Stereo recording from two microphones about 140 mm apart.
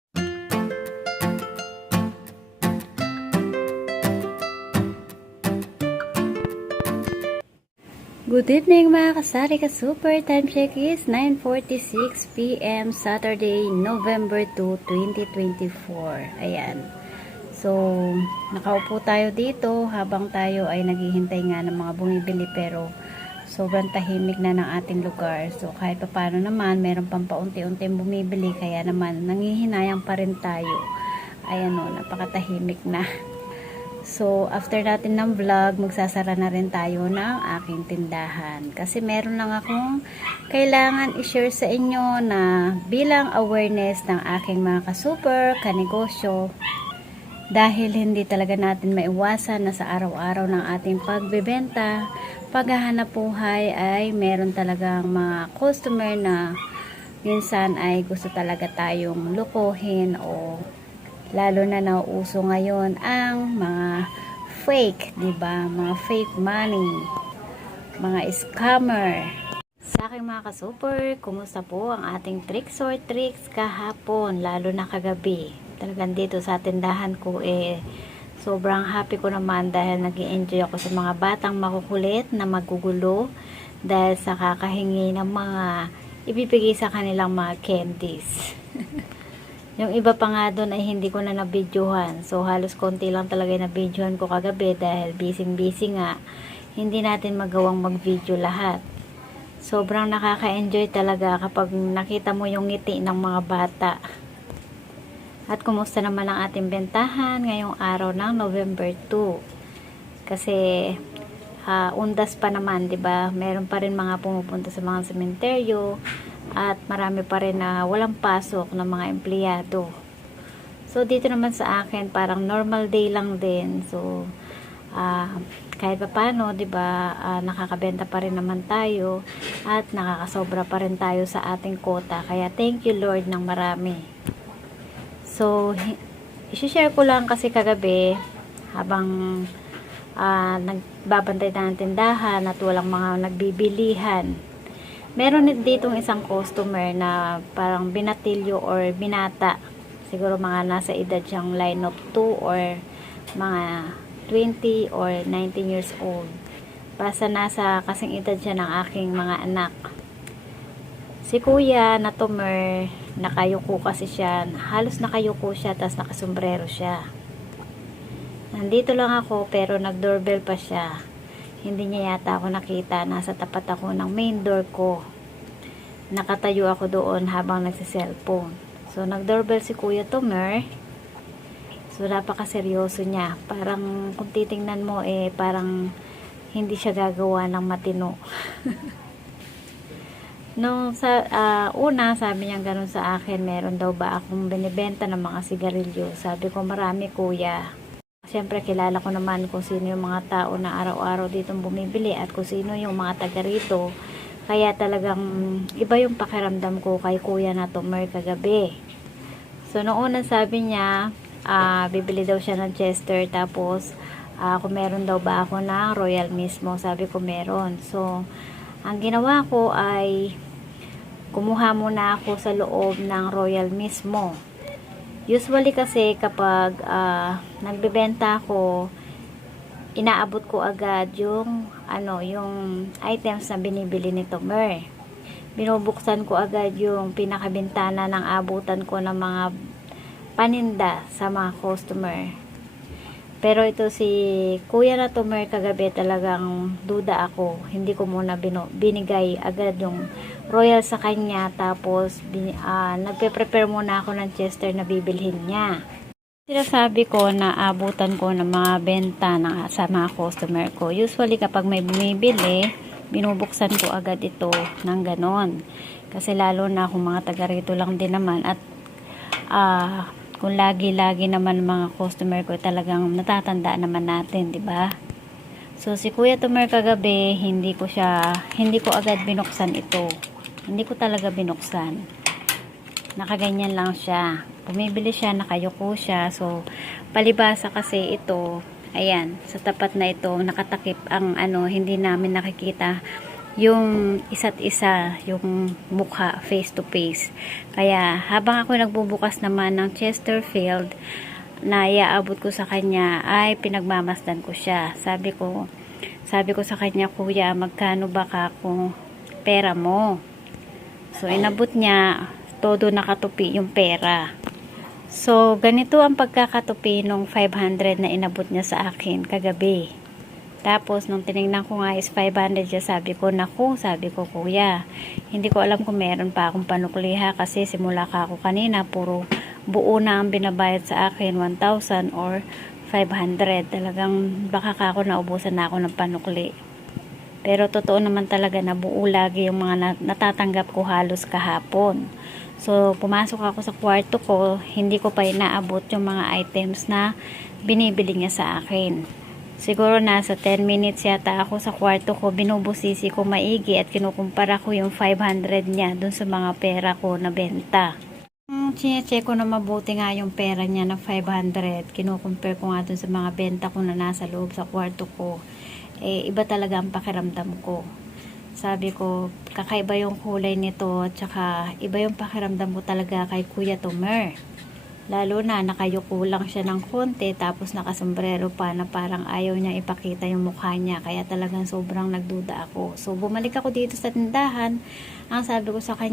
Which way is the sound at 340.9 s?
15° right (ahead or behind).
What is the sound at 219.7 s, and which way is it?
A woman's voice, 5° right (ahead or behind).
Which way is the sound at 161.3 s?
5° right (ahead or behind).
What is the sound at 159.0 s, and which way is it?
A woman's voice, 5° right (ahead or behind).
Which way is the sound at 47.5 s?
5° right (ahead or behind).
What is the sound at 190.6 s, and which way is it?
A woman's voice, 10° right (ahead or behind).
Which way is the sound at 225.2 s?
5° right (ahead or behind).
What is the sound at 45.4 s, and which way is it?
A woman's voice, 5° right (ahead or behind).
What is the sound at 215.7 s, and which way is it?
A woman's voice, centre (ahead or behind).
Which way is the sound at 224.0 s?
10° left (ahead or behind).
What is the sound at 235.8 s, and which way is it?
A woman's voice, 5° right (ahead or behind).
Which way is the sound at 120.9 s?
Centre (ahead or behind).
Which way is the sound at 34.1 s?
Centre (ahead or behind).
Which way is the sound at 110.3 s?
Centre (ahead or behind).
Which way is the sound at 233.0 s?
5° right (ahead or behind).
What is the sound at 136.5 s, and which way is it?
A woman's voice, 5° right (ahead or behind).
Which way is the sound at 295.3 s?
10° right (ahead or behind).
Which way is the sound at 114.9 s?
5° right (ahead or behind).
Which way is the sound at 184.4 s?
5° right (ahead or behind).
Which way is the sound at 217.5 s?
20° left (ahead or behind).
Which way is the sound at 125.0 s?
Centre (ahead or behind).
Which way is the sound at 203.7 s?
20° left (ahead or behind).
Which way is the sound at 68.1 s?
5° right (ahead or behind).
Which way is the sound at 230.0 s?
5° right (ahead or behind).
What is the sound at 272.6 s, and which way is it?
A woman's voice, 10° right (ahead or behind).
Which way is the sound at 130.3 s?
20° left (ahead or behind).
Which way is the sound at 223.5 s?
5° right (ahead or behind).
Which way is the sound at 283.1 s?
10° right (ahead or behind).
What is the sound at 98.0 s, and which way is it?
A woman's voice, centre (ahead or behind).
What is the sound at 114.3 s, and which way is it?
Speech, 15° left (ahead or behind).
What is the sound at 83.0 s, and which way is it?
Speech, 15° left (ahead or behind).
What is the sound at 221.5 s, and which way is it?
A woman's voice, centre (ahead or behind).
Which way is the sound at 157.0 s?
5° right (ahead or behind).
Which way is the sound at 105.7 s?
Centre (ahead or behind).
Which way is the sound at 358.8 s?
Centre (ahead or behind).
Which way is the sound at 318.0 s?
15° right (ahead or behind).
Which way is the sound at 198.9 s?
15° left (ahead or behind).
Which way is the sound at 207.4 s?
5° right (ahead or behind).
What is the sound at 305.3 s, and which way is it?
A woman's voice, centre (ahead or behind).